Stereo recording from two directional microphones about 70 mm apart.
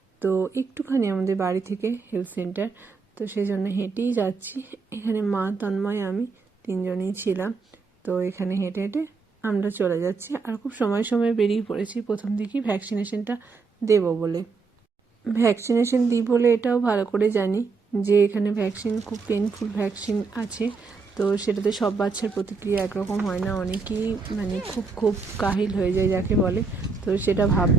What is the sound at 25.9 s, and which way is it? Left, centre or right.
Speech, right.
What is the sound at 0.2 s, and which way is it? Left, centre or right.
Speech, right.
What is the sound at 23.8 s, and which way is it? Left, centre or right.
Speech, right.